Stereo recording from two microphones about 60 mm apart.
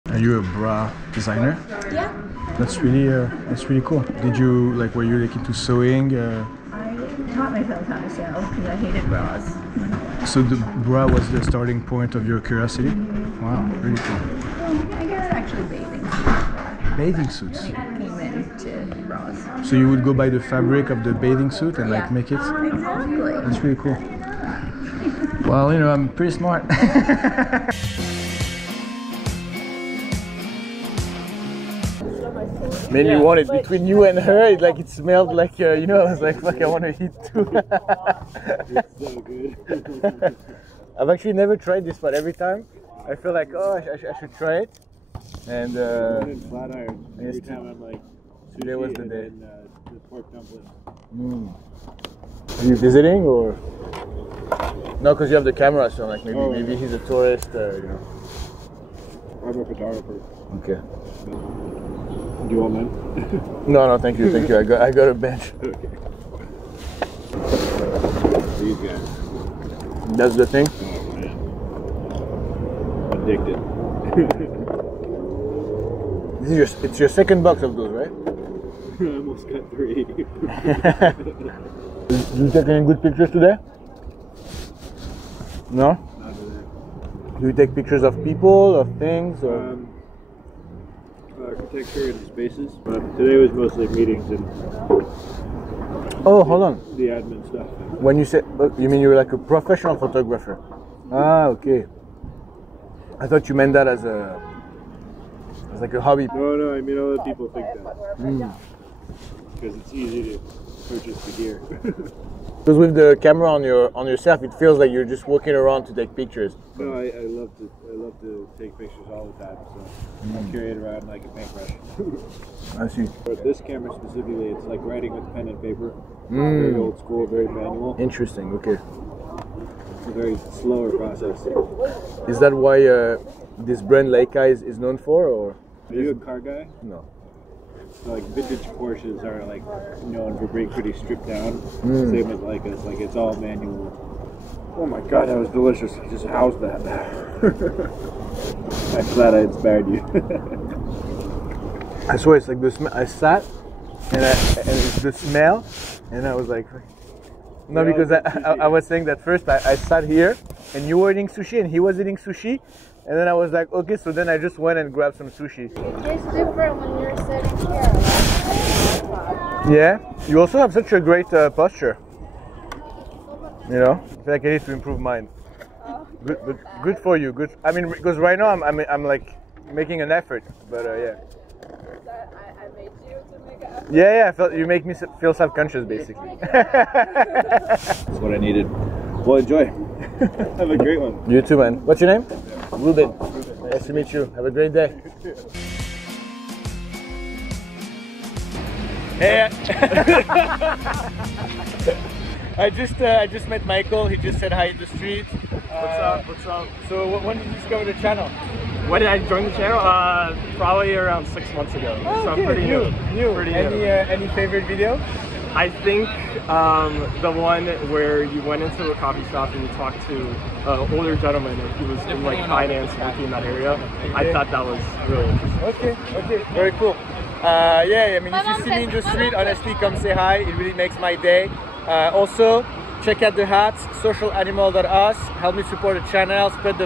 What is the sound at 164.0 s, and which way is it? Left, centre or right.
A man's voice, right.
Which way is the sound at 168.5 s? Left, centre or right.
Right.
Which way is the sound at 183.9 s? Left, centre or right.
Right.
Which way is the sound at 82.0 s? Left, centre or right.
Centre.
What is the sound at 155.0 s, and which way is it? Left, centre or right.
A man's voice, right.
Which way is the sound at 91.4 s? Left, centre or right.
Left.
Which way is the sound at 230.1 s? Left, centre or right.
Right.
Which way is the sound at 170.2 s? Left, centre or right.
Right.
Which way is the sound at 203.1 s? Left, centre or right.
Right.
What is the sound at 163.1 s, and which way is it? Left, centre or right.
A man's voice, right.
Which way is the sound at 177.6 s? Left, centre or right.
Right.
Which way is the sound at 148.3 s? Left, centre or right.
Left.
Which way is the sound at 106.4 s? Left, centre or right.
Left.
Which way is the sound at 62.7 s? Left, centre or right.
Right.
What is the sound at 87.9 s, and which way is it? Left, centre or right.
Speech, right.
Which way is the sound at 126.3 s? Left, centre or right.
Right.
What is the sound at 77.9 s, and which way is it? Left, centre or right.
Vehicle, right.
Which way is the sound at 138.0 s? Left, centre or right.
Left.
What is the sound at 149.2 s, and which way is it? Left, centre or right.
A man's voice, left.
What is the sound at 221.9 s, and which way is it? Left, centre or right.
Speech, left.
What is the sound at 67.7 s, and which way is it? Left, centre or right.
Vehicle, centre.